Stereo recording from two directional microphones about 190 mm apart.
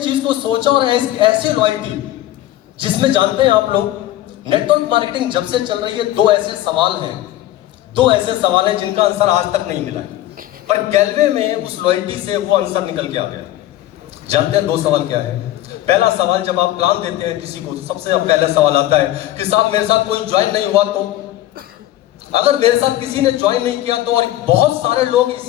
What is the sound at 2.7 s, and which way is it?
A man's voice, 25° right (ahead or behind).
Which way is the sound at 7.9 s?
25° right (ahead or behind).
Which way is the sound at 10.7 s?
35° right (ahead or behind).